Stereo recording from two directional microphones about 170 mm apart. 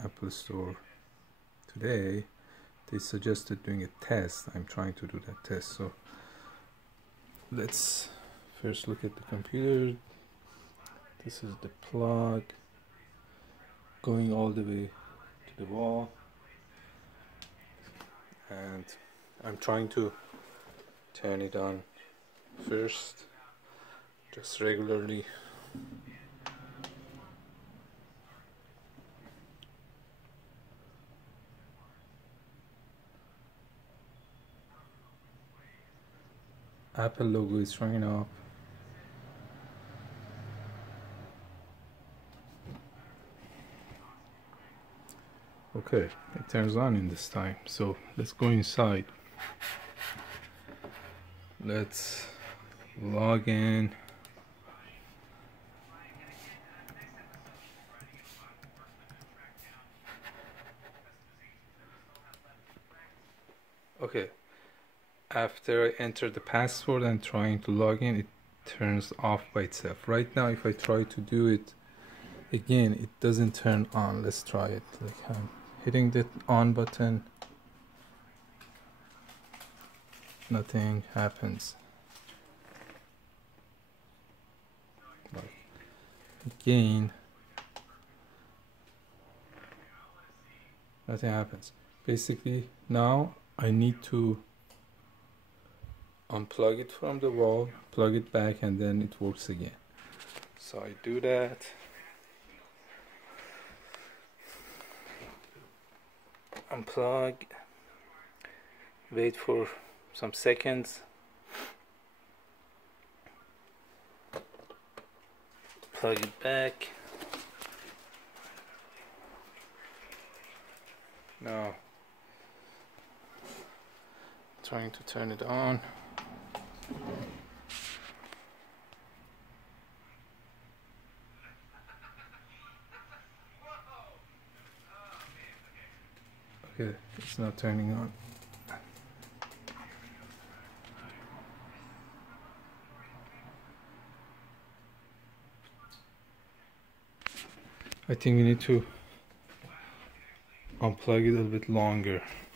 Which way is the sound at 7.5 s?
35° right (ahead or behind).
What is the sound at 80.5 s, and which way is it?
Speech, 30° right (ahead or behind).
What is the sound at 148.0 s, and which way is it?
Speech, centre (ahead or behind).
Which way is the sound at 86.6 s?
30° right (ahead or behind).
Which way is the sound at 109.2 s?
10° left (ahead or behind).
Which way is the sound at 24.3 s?
25° right (ahead or behind).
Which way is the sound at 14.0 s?
30° right (ahead or behind).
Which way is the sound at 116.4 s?
Centre (ahead or behind).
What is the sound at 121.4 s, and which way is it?
Speech, 10° right (ahead or behind).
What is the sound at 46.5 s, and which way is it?
Speech, 15° right (ahead or behind).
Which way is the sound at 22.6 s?
30° right (ahead or behind).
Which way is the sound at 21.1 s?
25° right (ahead or behind).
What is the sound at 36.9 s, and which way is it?
Speech, 25° right (ahead or behind).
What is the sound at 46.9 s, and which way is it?
Speech, 5° right (ahead or behind).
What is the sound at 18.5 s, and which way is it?
Speech, 20° right (ahead or behind).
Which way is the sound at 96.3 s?
30° right (ahead or behind).